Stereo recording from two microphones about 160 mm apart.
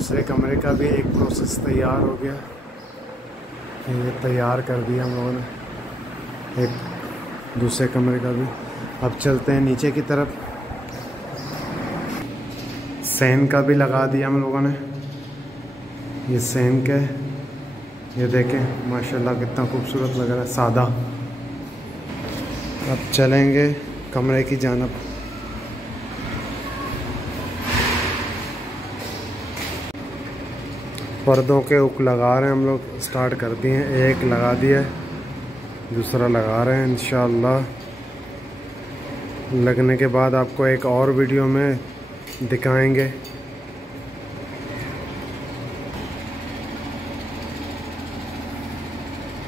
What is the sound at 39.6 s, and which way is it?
Speech, 5° left (ahead or behind).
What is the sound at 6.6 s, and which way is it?
A man's voice, centre (ahead or behind).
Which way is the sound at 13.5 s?
10° left (ahead or behind).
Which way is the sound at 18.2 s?
Centre (ahead or behind).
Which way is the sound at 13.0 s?
10° left (ahead or behind).